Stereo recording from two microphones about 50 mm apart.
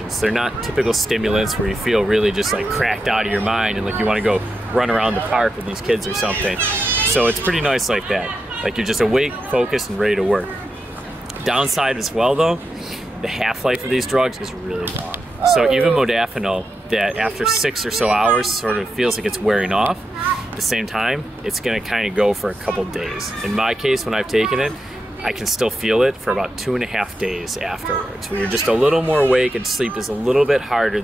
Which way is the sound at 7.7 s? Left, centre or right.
Centre.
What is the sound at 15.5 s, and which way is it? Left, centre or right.
Speech, centre.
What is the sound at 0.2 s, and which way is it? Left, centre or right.
Speech, centre.